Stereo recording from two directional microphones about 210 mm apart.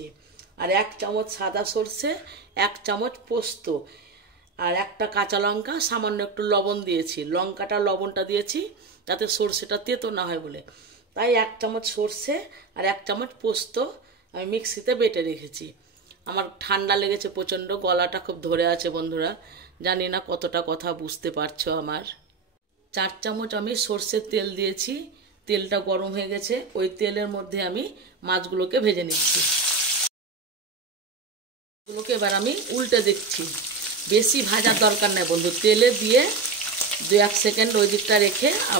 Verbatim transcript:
আর এক চামচ সাদা সর্ষে, এক চামচ পোস্ত, আর একটা কাঁচা লঙ্কা, সামান্য একটু লবণ দিয়েছি। লঙ্কাটা লবণটা দিয়েছি যাতে সর্ষেটা তেতো না হয় বলে। তাই এক চামচ সর্ষে আর এক চামচ পোস্ত আমি মিক্সিতে বেটে রেখেছি। আমার ঠান্ডা লেগেছে প্রচণ্ড, গলাটা খুব ধরে আছে বন্ধুরা, জানি না কতটা কথা বুঝতে পারছো আমার। চার চামচ আমি সর্ষের তেল দিয়েছি, তেলটা গরম হয়ে গেছে। ওই তেলের মধ্যে আমি মাছগুলোকে ভেজে নিচ্ছি। মাছগুলোকে এবার আমি উল্টে দিচ্ছি। বেশি ভাজার দরকার নেই বন্ধু, তেলে দিয়ে দু এক সেকেন্ড ওই দিকটা রেখে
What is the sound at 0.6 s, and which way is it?
Speech, 50° right (ahead or behind).